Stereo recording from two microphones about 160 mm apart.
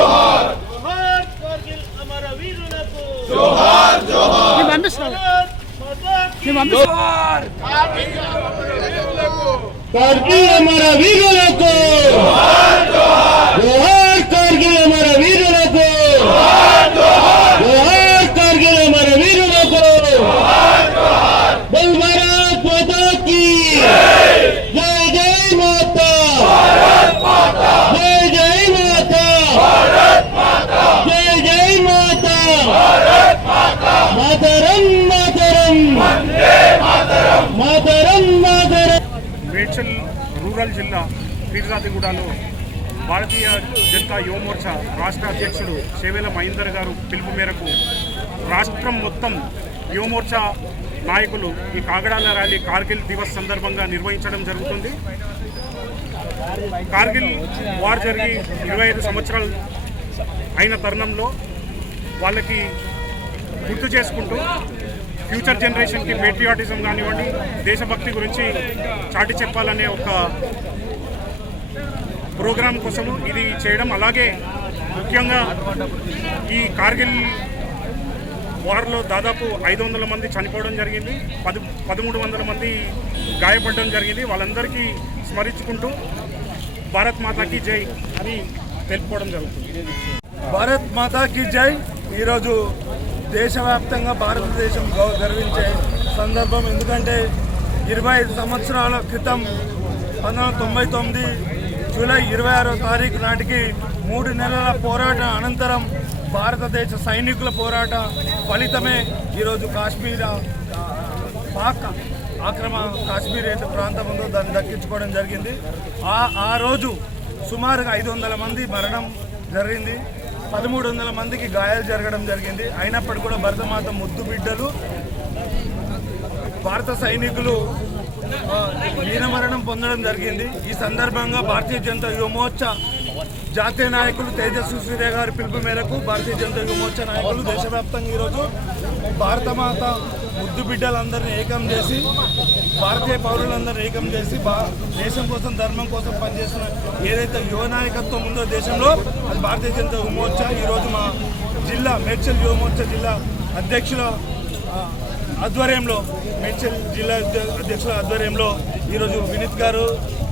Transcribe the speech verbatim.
జోహార్ జోహార్ కార్గిల్ అమర వీరులకు జోహార్ జోహార్ ని పంపిస్తాం ని పంపిస్తాం కార్గిల్ అమర వీరులకు జోహార్ జోహార్ జోహార్ కార్గిల్ అమర వీరులకు జోహార్ జోహార్ జోహార్ కార్గిల్ అమర వీరులకు జోహార్ జోహార్ బల్ భారత్ మాతా కీ జై జై మాతా భారత్ మాతా జై జై మాతా భారత్ మాతా జై జై మాతా భారత్ మాతా మాతరం మాతరం వందే మాతరం మాతరం మాతరం మేడ్చల్ రూరల్ జిల్లా పీర్జాదిగూడలో భారతీయ జనతా యువ మోర్చా రాష్ట్ర అధ్యక్షుడు చేవేల మహేందర్ గారు పిలుపు మేరకు రాష్ట్రం మొత్తం యువ మోర్చా నాయకులు ఈ కాగడాల ర్యాలీ కార్గిల్ దివస్ సందర్భంగా నిర్వహించడం జరుగుతుంది. కార్గిల్ వార్ జరిగి ఇరవై ఐదు సంవత్సరాలు అయిన తరుణంలో వాళ్ళకి గుర్తు చేసుకుంటూ ఫ్యూచర్ జనరేషన్కి పేట్రియాటిజం కానివ్వండి, దేశభక్తి గురించి చాటి చెప్పాలనే ఒక ప్రోగ్రాం కోసము ఇది చేయడం. అలాగే ముఖ్యంగా ఈ కార్గిల్ వార్లో దాదాపు ఐదు వందల మంది చనిపోవడం జరిగింది, పది పదమూడు వందల మంది గాయపడడం జరిగింది. వాళ్ళందరికీ స్మరించుకుంటూ భారత్ మాతాకి జై అని తెలుపుకోవడం జరుగుతుంది. భారత్ మాతాకి జై. ఈరోజు దేశవ్యాప్తంగా భారతదేశం గర్వించే సందర్భం. ఎందుకంటే ఇరవై ఐదు సంవత్సరాల క్రితం పంతొమ్మిది వందల తొంభై తొమ్మిది జూలై ఇరవై ఆరో తారీఖు నాటికి మూడు నెలల పోరాటం అనంతరం భారతదేశ సైనికుల పోరాట ఫలితమే ఈరోజు కాశ్మీర్ పాక్ ఆక్రమ కాశ్మీర్ అయితే ప్రాంతం ఉందో దాన్ని దక్కించుకోవడం జరిగింది. ఆ ఆ రోజు సుమారుగా ఐదు వందల మంది మరణం జరిగింది, పదమూడు వందల మందికి గాయాలు జరగడం జరిగింది. అయినప్పటికీ కూడా భరతమాత ముద్దు బిడ్డలు భారత సైనికులు వీరమరణం పొందడం జరిగింది. ఈ సందర్భంగా భారతీయ జనతా యువ మోర్చా జాతీయ నాయకులు తేజస్వి సూర్య గారి పిలుపు మేరకు భారతీయ జనతా యువ మోర్చా నాయకులు దేశవ్యాప్తంగా ఈరోజు భారతమాత ముద్దు బిడ్డలందరినీ ఏకం చేసి, భారతీయ పౌరులందరినీ ఏకం చేసి దేశం కోసం ధర్మం కోసం పనిచేస్తున్న ఏదైతే యువ నాయకత్వం ఉందో దేశంలో, అది భారతీయ జనతా యువ మోర్చా. ఈరోజు మా జిల్లా మేడ్చల్ యువ మోర్చా జిల్లా అధ్యక్షుల ఆధ్వర్యంలో మేడ్చల్ జిల్లా అధ్యక్షుల ఆధ్వర్యంలో ఈరోజు వినీత్ గారు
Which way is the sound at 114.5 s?
20° right (ahead or behind).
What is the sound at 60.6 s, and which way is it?
A man's voice, 20° right (ahead or behind).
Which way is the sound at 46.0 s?
15° right (ahead or behind).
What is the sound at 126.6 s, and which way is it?
A man's voice, 20° right (ahead or behind).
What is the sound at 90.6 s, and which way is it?
Speech, 20° right (ahead or behind).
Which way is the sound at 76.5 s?
15° right (ahead or behind).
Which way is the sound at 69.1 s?
15° right (ahead or behind).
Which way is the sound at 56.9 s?
15° right (ahead or behind).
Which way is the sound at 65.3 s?
15° right (ahead or behind).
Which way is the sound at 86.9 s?
15° right (ahead or behind).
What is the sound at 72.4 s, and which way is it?
Speech, 20° right (ahead or behind).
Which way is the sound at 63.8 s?
20° right (ahead or behind).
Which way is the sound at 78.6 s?
15° right (ahead or behind).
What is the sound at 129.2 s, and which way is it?
A man's voice, 20° right (ahead or behind).